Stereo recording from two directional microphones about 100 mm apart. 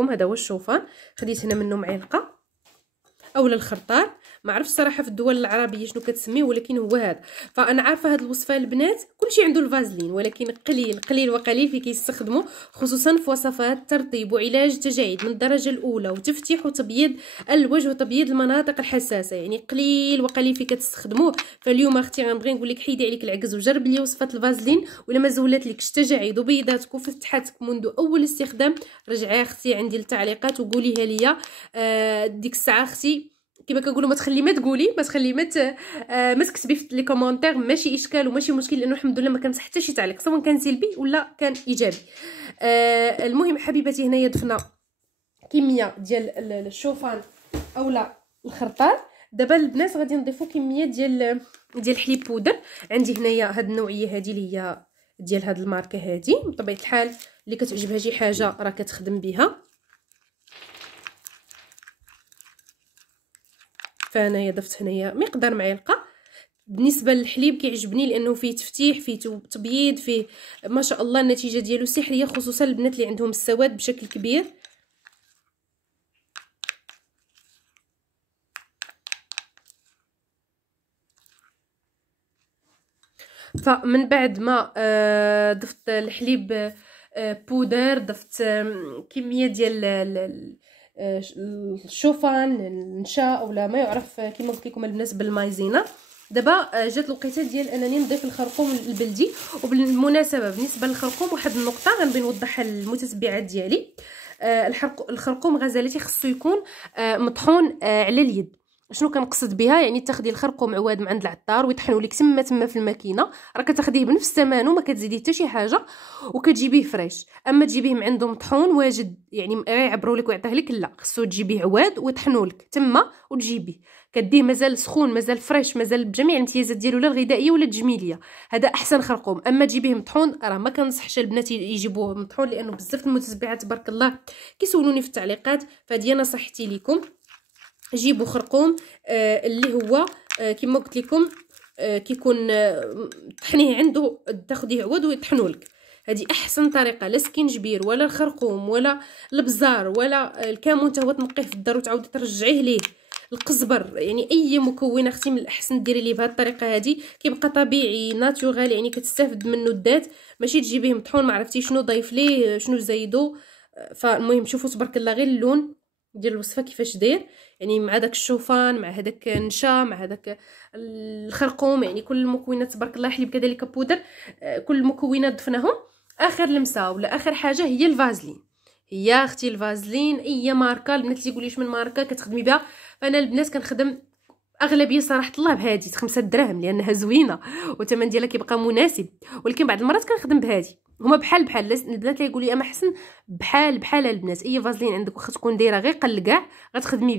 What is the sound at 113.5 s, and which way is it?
A woman's voice, 20° right (ahead or behind).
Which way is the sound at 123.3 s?
20° right (ahead or behind).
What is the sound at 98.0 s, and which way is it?
Frying, 75° right (ahead or behind).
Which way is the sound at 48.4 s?
55° right (ahead or behind).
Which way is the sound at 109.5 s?
35° right (ahead or behind).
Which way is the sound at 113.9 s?
30° right (ahead or behind).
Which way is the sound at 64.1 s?
65° right (ahead or behind).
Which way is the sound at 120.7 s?
15° right (ahead or behind).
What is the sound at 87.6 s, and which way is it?
Speech, 15° right (ahead or behind).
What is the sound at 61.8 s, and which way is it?
Biting, 30° right (ahead or behind).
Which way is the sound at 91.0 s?
50° right (ahead or behind).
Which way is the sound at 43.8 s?
30° right (ahead or behind).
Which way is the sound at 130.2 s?
40° right (ahead or behind).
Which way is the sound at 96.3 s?
25° right (ahead or behind).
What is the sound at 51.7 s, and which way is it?
Speech, 20° right (ahead or behind).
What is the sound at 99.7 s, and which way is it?
Speech, 15° right (ahead or behind).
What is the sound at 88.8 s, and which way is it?
Speech, 10° right (ahead or behind).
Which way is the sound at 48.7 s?
40° right (ahead or behind).